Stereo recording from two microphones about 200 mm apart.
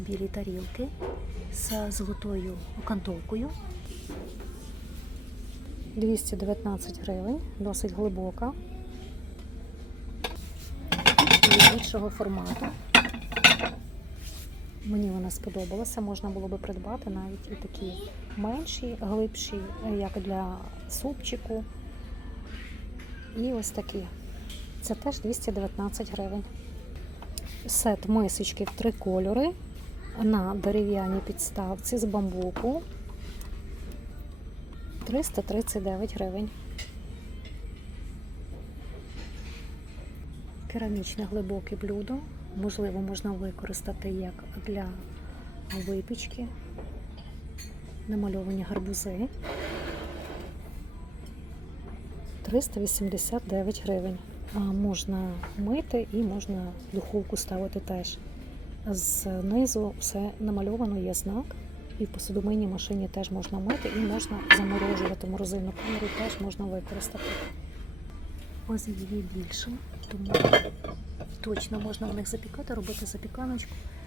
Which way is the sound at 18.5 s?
10° right (ahead or behind).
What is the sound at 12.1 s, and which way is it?
Speech, 25° right (ahead or behind).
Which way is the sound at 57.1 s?
10° right (ahead or behind).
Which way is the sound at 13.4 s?
Centre (ahead or behind).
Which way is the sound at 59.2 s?
15° right (ahead or behind).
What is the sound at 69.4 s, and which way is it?
Speech, 20° right (ahead or behind).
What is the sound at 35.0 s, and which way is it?
A woman's voice, 15° right (ahead or behind).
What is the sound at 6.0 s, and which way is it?
A woman's voice, 20° right (ahead or behind).